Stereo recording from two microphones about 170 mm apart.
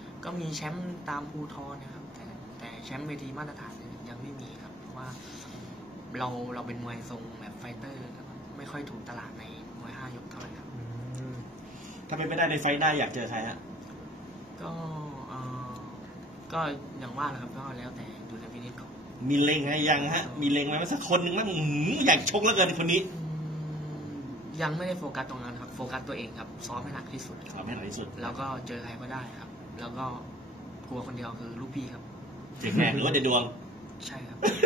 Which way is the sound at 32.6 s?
50° right (ahead or behind).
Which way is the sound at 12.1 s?
50° right (ahead or behind).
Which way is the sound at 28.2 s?
Centre (ahead or behind).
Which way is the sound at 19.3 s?
50° right (ahead or behind).